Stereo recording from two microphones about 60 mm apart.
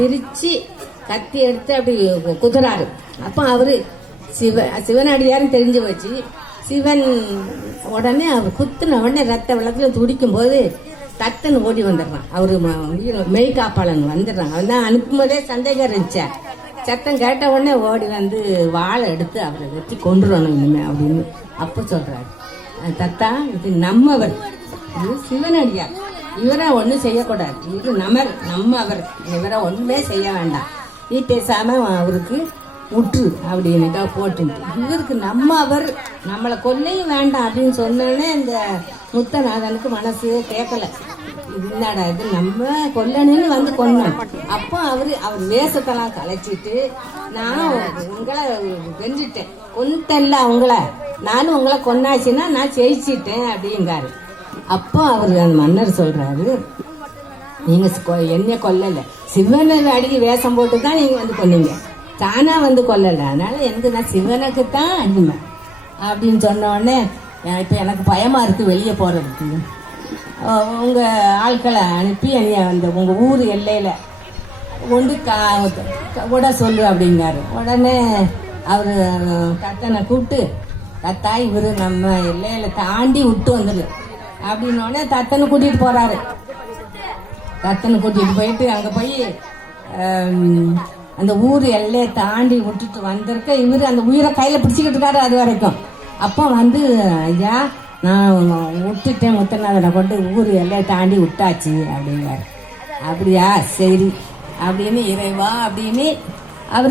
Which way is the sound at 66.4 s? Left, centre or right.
Left.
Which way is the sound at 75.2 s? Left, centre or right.
Left.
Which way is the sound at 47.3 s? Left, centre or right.
Left.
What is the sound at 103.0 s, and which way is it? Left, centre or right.
A woman's voice, left.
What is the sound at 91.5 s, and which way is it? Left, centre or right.
A woman's voice, left.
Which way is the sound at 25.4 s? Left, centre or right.
Left.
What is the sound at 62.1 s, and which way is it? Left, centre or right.
A woman's voice, left.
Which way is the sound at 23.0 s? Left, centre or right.
Left.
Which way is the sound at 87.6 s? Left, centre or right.
Left.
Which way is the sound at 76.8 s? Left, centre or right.
Left.